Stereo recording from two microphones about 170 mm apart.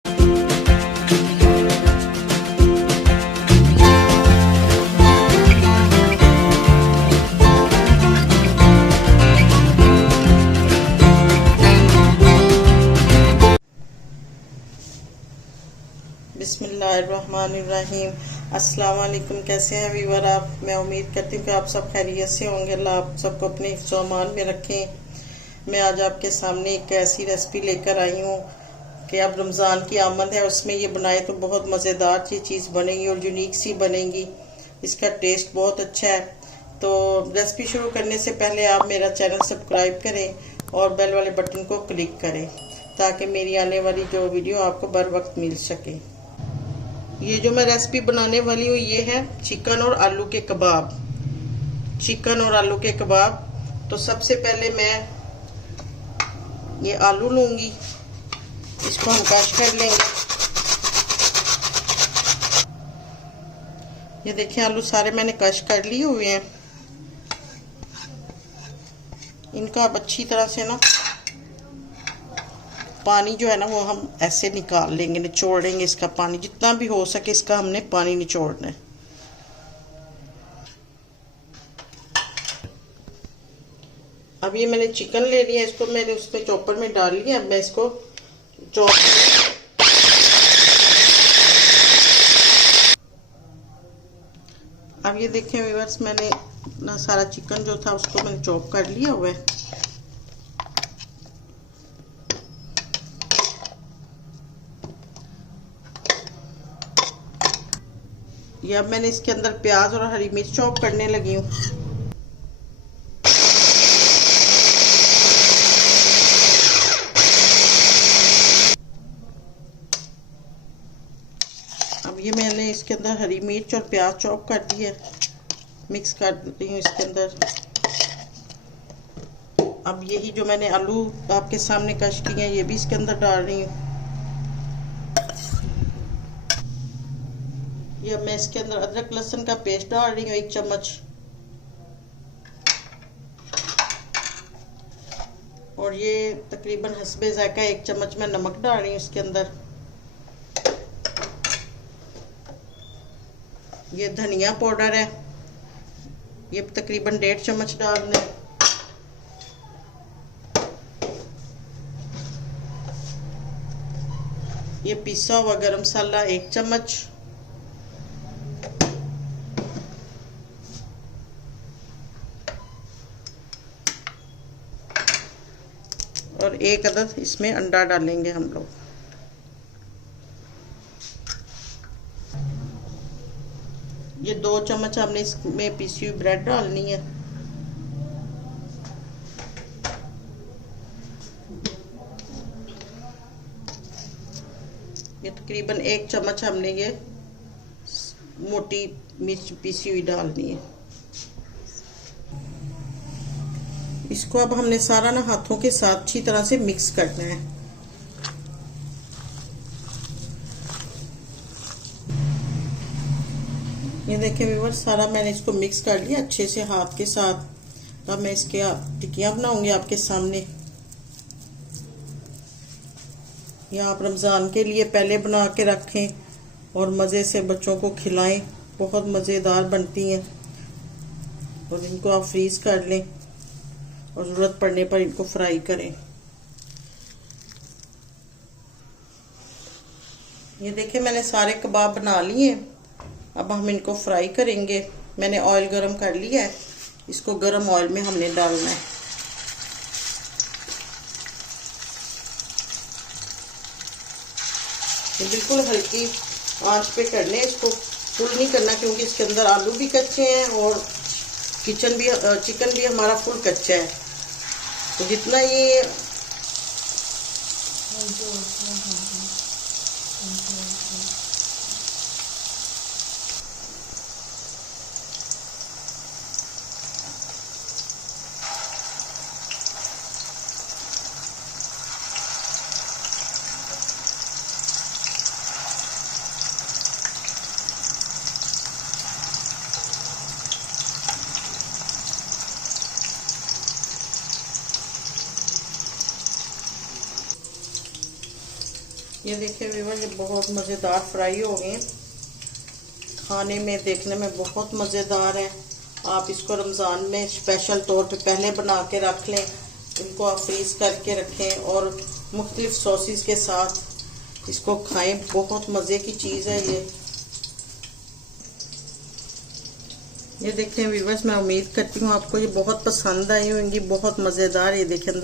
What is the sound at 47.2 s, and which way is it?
A man's voice, 60° left (ahead or behind).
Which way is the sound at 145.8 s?
90° left.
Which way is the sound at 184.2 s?
80° left.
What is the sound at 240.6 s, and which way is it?
Speech, 60° right (ahead or behind).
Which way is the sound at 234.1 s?
55° right (ahead or behind).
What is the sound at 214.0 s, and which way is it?
Speech, 65° right (ahead or behind).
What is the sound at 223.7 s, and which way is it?
Speech, 60° right (ahead or behind).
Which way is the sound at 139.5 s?
80° left.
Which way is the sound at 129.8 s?
90° left.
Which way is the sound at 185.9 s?
90° left.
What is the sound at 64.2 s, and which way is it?
A woman's voice, 55° left (ahead or behind).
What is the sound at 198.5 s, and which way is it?
A woman's voice, 80° left.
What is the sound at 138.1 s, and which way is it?
A woman's voice, 90° left.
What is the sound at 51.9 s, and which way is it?
A woman's voice, 50° left (ahead or behind).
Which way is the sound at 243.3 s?
50° right (ahead or behind).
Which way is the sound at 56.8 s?
60° left (ahead or behind).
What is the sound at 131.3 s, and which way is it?
Speech, 70° left (ahead or behind).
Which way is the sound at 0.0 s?
Centre (ahead or behind).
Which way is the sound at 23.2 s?
50° left (ahead or behind).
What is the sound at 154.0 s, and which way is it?
Speech, 90° left.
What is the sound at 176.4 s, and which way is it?
Speech, 90° left.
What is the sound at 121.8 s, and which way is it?
Speech, 85° left.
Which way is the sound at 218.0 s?
55° right (ahead or behind).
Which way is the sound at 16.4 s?
50° left (ahead or behind).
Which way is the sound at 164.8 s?
90° left.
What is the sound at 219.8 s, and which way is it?
A woman's voice, 40° right (ahead or behind).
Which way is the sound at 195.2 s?
85° left.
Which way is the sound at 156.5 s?
90° left.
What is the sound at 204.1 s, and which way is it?
A woman's voice, 70° right (ahead or behind).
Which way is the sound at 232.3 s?
55° right (ahead or behind).